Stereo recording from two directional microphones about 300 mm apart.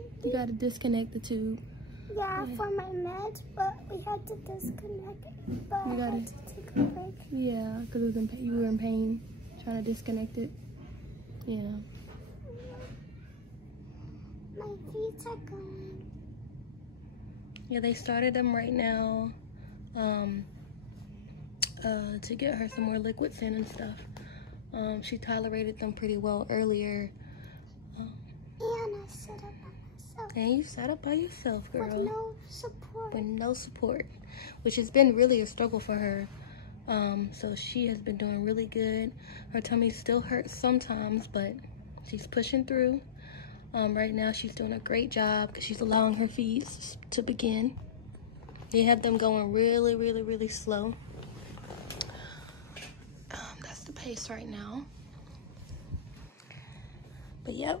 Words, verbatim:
You gotta disconnect the tube. Yeah, yeah, for my meds, but we had to disconnect it. But you gotta, I had to take a break. Yeah, because it was in, you were in pain trying to disconnect it. Yeah. My feet are gone. Yeah, they started them right now um, uh, to get her some more liquid in and stuff. Um, she tolerated them pretty well earlier. Um, and I sat up by myself. And you sat up by yourself, girl. With no support. With no support, which has been really a struggle for her. Um, so she has been doing really good. Her tummy still hurts sometimes, but she's pushing through. Um, right now she's doing a great job because she's allowing her feeds to begin. They have them going really, really, really slow. Um, that's the pace right now. But yep,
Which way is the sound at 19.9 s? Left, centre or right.
Left.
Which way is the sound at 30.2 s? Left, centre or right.
Left.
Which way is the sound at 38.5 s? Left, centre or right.
Left.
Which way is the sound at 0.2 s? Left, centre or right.
Centre.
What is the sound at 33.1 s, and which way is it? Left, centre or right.
A woman's voice, left.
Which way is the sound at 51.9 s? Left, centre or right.
Centre.